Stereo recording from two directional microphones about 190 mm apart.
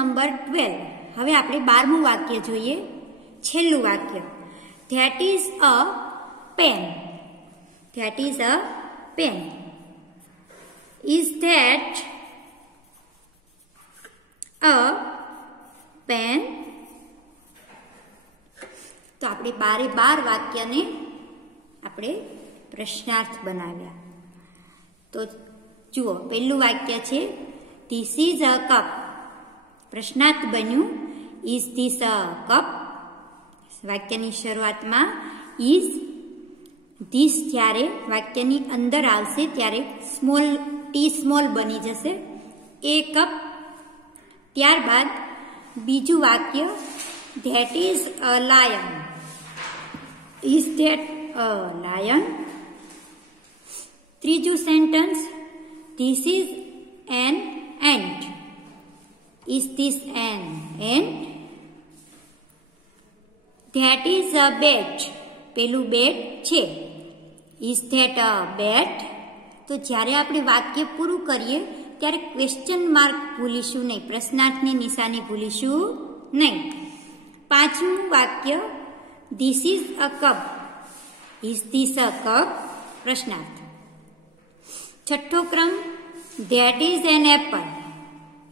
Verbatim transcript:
Number twelve. હવે આપણે બારમું વાક્ય જોઈએ, છેલ્લું વાક્ય. That is a pen. That is a pen. Is that a pen? તો આપણે બારે બાર વાક્યને આપણે પ્રશ્નાર્થ બનાવ્યા. તો જુઓ, પહેલું વાક્ય છે ધીસ ઇઝ અ કપ. પ્રશ્નાર્થ બન્યું ઇઝ ધીસ અ કપ. વાક્યની શરૂઆતમાં ઇઝ ધીસ, જ્યારે વાક્યની અંદર આવશે ત્યારે સ્મોલ ટી સ્મોલ બની જશે, એ કપ. ત્યારબાદ બીજું વાક્ય that is a lion. Is that a lion? ત્રીજું sentence this is an ant. Is this N ant? That is a બેટ. પેલું બેટ છે. ઇઝ ધેટ અ બેટ? તો જ્યારે આપણે વાક્ય પૂરું કરીએ ત્યારે ક્વેશ્ચન માર્ક ભૂલીશું નહીં, પ્રશ્નાર્થની નિશાની ભૂલીશું નહીં. પાંચમું વાક્ય this is a cup. Is this a cup? પ્રશ્નાર્થ. છઠ્ઠો ક્રમ ધેટ ઇઝ એન એપલ.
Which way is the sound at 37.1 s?
30° right (ahead or behind).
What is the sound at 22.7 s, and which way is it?
A woman's voice, 35° right (ahead or behind).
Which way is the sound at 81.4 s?
30° right (ahead or behind).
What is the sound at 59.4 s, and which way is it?
A woman's voice, 30° right (ahead or behind).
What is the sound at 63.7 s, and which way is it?
A woman's voice, 30° right (ahead or behind).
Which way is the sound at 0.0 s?
35° right (ahead or behind).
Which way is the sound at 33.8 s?
35° right (ahead or behind).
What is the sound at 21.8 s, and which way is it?
Speech, 35° right (ahead or behind).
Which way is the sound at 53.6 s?
30° right (ahead or behind).